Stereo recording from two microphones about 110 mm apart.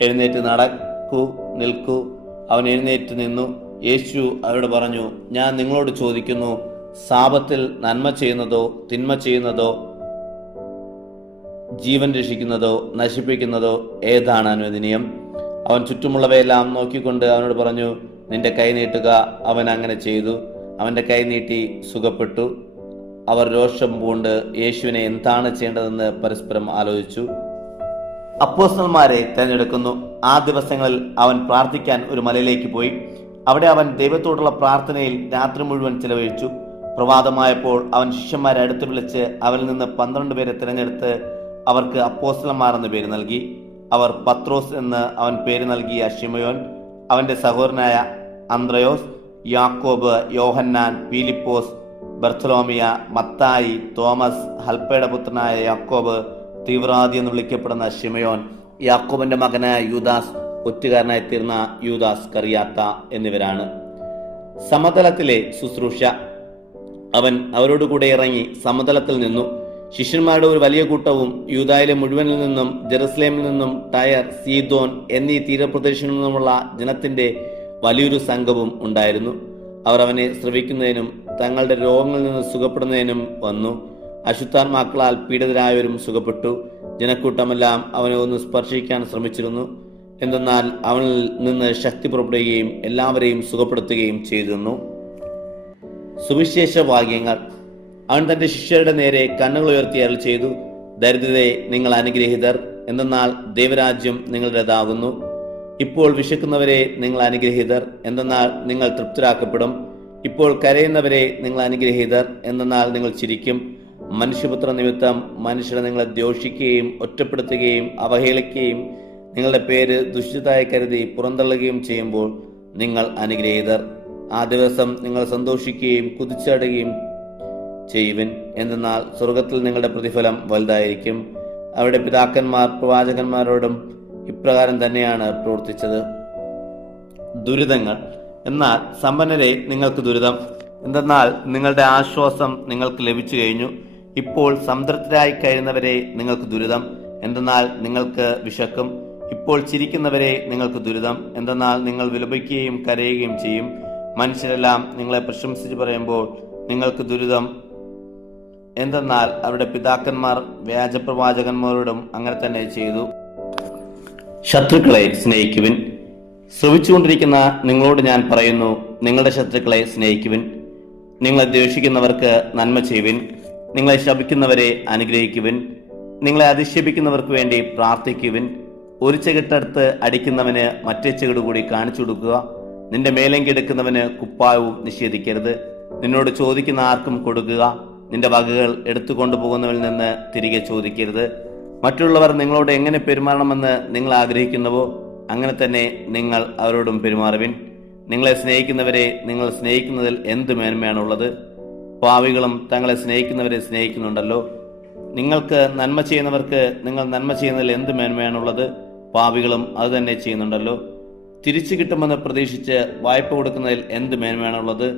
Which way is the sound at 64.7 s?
55° right (ahead or behind).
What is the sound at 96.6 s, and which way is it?
A man's voice, 35° right (ahead or behind).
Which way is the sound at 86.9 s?
40° right (ahead or behind).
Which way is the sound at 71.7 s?
45° right (ahead or behind).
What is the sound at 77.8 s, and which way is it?
A man's voice, 45° right (ahead or behind).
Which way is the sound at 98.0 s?
50° right (ahead or behind).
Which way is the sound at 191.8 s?
35° left (ahead or behind).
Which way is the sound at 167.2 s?
45° left (ahead or behind).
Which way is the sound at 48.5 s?
40° right (ahead or behind).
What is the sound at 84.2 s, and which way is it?
A man's voice, 40° right (ahead or behind).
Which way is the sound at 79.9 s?
40° right (ahead or behind).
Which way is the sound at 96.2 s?
50° right (ahead or behind).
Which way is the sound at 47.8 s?
35° right (ahead or behind).